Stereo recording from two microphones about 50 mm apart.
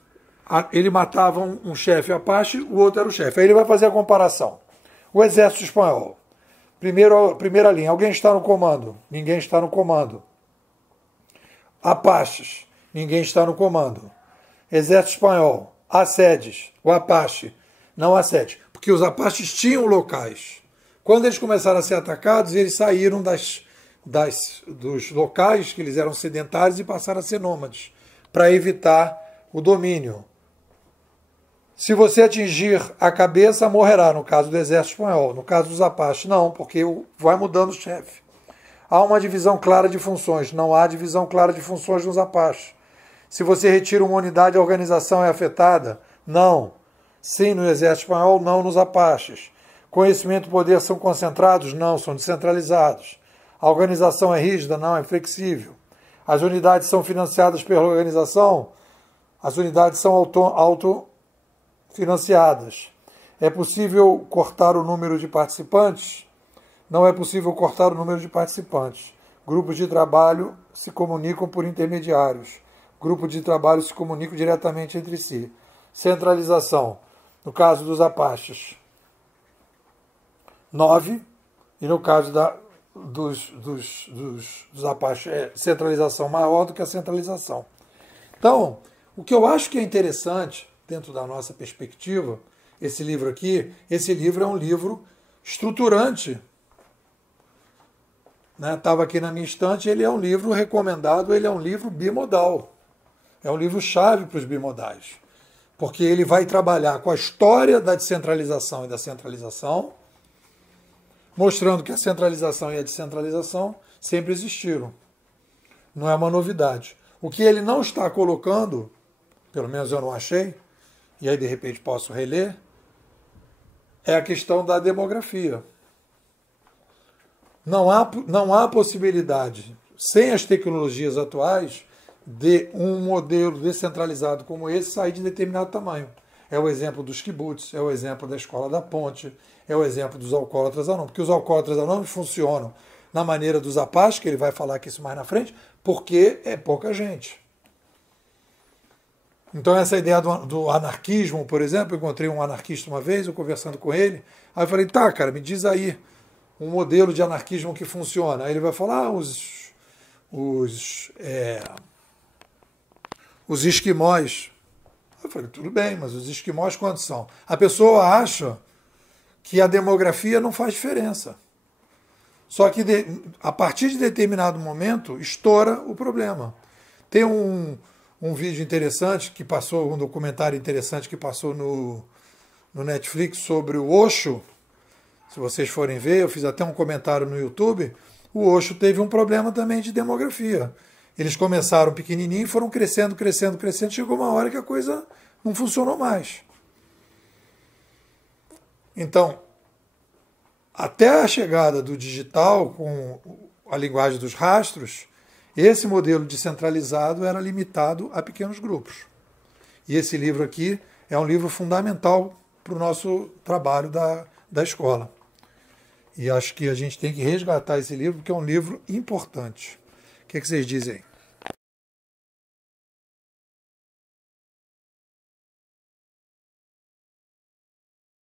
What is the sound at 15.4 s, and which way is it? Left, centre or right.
Speech, centre.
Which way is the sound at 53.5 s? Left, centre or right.
Right.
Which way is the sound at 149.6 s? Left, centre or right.
Centre.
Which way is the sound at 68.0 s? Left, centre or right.
Right.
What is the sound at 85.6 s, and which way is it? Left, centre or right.
Speech, right.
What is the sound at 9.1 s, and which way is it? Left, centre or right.
Speech, right.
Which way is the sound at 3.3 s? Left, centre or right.
Centre.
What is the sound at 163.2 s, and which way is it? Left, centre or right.
A man's voice, centre.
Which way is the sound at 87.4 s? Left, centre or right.
Right.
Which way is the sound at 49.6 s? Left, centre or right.
Centre.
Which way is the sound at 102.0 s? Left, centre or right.
Left.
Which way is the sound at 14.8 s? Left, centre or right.
Centre.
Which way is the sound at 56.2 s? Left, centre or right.
Right.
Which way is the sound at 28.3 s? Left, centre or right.
Centre.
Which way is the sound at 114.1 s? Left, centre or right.
Left.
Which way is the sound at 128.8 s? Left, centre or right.
Left.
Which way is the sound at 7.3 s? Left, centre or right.
Right.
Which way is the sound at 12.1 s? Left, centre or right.
Right.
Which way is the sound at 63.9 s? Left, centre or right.
Right.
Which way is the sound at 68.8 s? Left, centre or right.
Right.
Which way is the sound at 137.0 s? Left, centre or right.
Centre.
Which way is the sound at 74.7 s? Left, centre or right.
Right.